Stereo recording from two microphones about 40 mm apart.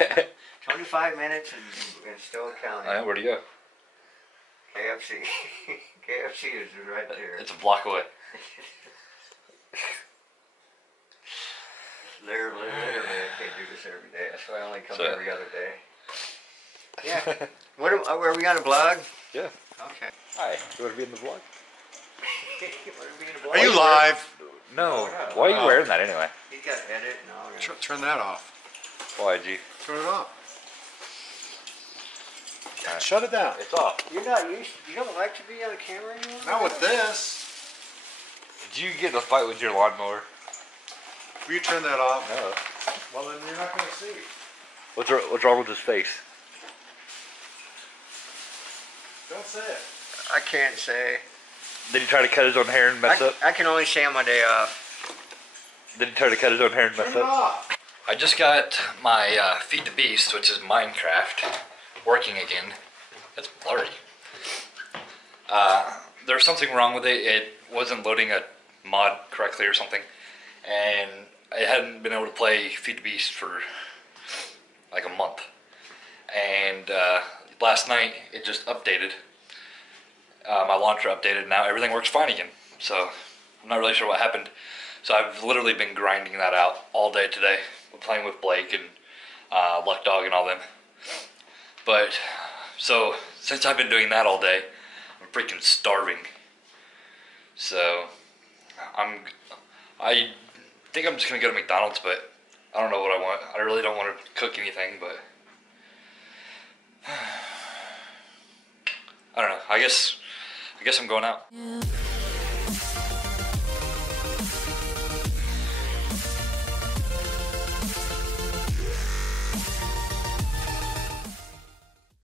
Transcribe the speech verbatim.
twenty-five minutes and we're still counting. Alright, where do you go? K F C. K F C is right there. It's a block away. Literally, literally, I can't do this every day. That's why I only come so, every other day. Yeah. What are, are we on a blog? Yeah. Okay. Hi. You want to be in the vlog? Are you live? No. Why are you oh. wearing that anyway? He's got to edit and all that. Turn, turn that off. Why, G? Turn it off. Right. Shut it down. It's off. You're not used. You don't like to be on camera anymore? Not with this. Did you get in a fight with your lawnmower? Will you turn that off? No. Well, then you're not going to see. What's wrong, what's wrong with his face? Don't say it. I can't say. Did he try to cut his own hair and mess I, up? I can only say on my day off. Did he try to cut his own hair and mess Turn up? It off. I just got my uh, Feed the Beast, which is Minecraft, working again. It's blurry. Uh, there's something wrong with it. It wasn't loading a mod correctly or something. And I hadn't been able to play Feed the Beast for like a month. And uh, last night it just updated. Uh, my launcher updated. Now everything works fine again. So I'm not really sure what happened. So I've literally been grinding that out all day today. We're playing with Blake and uh, Luck Dog and all them. But so since I've been doing that all day, I'm freaking starving. So I'm I think I'm just gonna go to McDonald's, but I don't know what I want. I really don't want to cook anything, but I don't know. I guess I guess I'm going out. Yeah.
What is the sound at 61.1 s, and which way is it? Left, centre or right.
Drawer open or close, centre.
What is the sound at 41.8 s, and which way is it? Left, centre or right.
Speech, centre.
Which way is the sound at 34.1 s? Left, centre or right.
Right.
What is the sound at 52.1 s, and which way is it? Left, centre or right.
Speech, left.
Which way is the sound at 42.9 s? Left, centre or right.
Right.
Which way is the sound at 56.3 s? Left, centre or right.
Left.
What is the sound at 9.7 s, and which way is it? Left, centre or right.
Sneeze, left.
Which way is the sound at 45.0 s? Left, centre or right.
Left.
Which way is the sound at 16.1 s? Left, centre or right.
Centre.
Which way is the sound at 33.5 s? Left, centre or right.
Centre.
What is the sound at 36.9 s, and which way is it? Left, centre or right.
Speech, centre.